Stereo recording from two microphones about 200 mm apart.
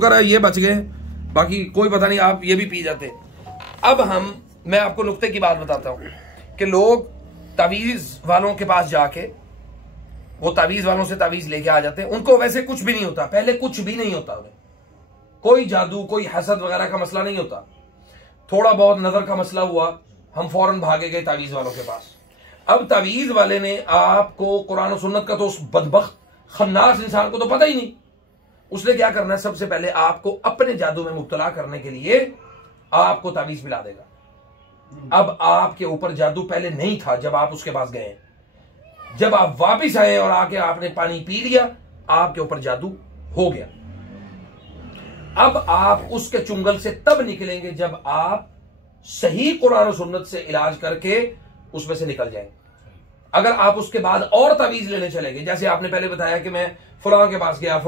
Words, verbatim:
अगर ये बच गए, बाकी कोई पता नहीं, आप ये भी पी जाते। अब हम मैं आपको नुक्ते की बात बताता हूं कि लोग तावीज वालों के पास जाके वो तावीज वालों से तावीज लेके आ जाते हैं, उनको वैसे कुछ भी नहीं होता, पहले कुछ भी नहीं होता उन्हें, कोई जादू कोई हसद वगैरह का मसला नहीं होता। थोड़ा बहुत नजर का मसला हुआ, हम फौरन भागे गए तावीज वालों के पास। अब तावीज वाले ने आपको कुरान और सुन्नत का तो उस बदबख्त खन्नास इंसान को तो पता ही नहीं, उसने क्या करना है, सबसे पहले आपको अपने जादू में मुब्तला करने के लिए आपको तावीज पिला देगा। अब आपके ऊपर जादू पहले नहीं था जब आप उसके पास गए, जब आप वापिस आए और आके आपने पानी पी लिया, आपके ऊपर जादू हो गया। अब आप उसके चुंगल से तब निकलेंगे जब आप सही कुरान और सुन्नत से इलाज करके उसमें से निकल जाएंगे। अगर आप उसके बाद और तावीज लेने चले गए, जैसे आपने पहले बताया कि मैं फलां के पास गया,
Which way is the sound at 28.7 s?
15° left (ahead or behind).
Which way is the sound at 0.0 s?
20° right (ahead or behind).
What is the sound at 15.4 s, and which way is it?
A man's voice, 15° left (ahead or behind).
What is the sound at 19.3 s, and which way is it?
Speech, 15° left (ahead or behind).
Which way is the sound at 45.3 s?
15° left (ahead or behind).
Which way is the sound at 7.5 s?
10° left (ahead or behind).